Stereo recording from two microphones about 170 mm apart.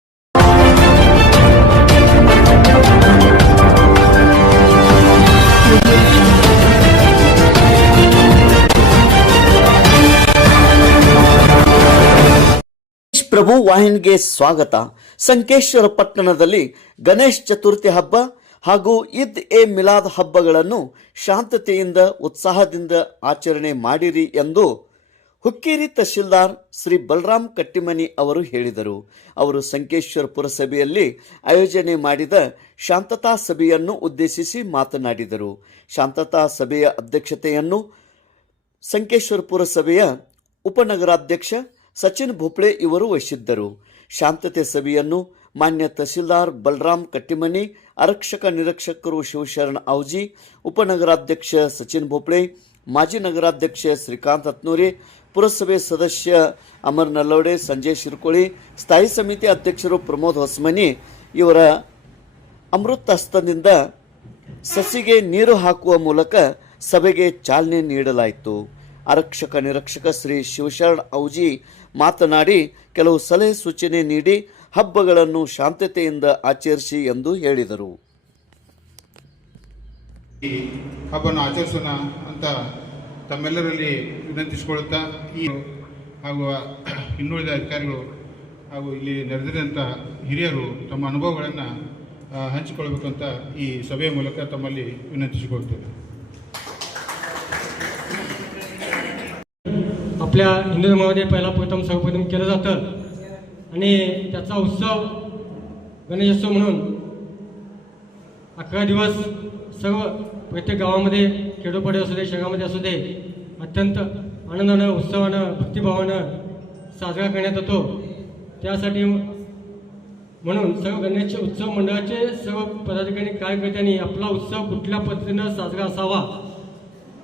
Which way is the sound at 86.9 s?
5° right (ahead or behind).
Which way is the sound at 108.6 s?
5° left (ahead or behind).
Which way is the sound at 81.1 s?
20° left (ahead or behind).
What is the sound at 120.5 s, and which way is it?
A man's voice, 5° left (ahead or behind).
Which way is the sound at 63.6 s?
40° left (ahead or behind).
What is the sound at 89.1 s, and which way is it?
A man's voice, 5° right (ahead or behind).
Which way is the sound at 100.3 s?
5° left (ahead or behind).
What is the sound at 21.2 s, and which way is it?
Speech, 35° left (ahead or behind).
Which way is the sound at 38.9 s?
40° left (ahead or behind).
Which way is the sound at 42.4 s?
40° left (ahead or behind).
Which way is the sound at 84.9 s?
15° left (ahead or behind).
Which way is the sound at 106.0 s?
5° left (ahead or behind).